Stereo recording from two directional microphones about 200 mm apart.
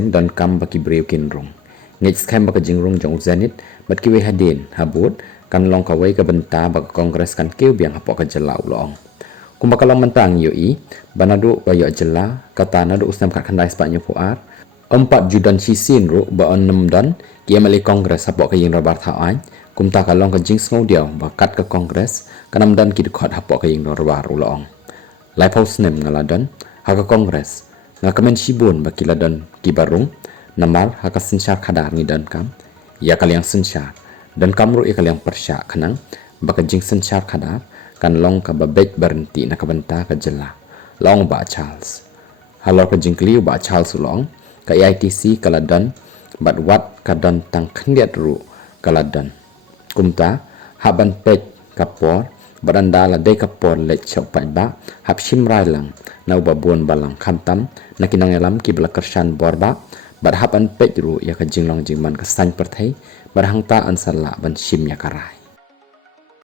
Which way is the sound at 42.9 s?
45° left (ahead or behind).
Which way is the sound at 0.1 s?
50° left (ahead or behind).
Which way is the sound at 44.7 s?
50° left (ahead or behind).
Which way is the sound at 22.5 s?
45° left (ahead or behind).